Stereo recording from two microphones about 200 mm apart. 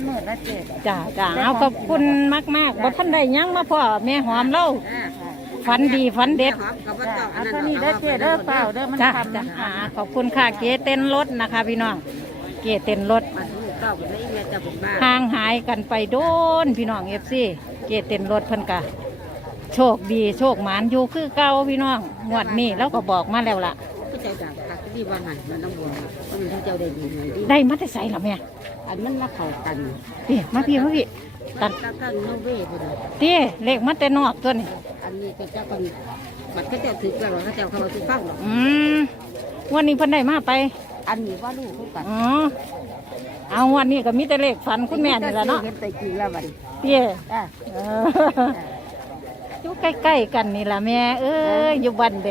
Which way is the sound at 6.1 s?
5° right (ahead or behind).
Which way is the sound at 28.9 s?
35° left (ahead or behind).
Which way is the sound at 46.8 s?
5° right (ahead or behind).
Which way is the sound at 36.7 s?
60° left (ahead or behind).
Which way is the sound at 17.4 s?
5° right (ahead or behind).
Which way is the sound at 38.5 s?
Centre (ahead or behind).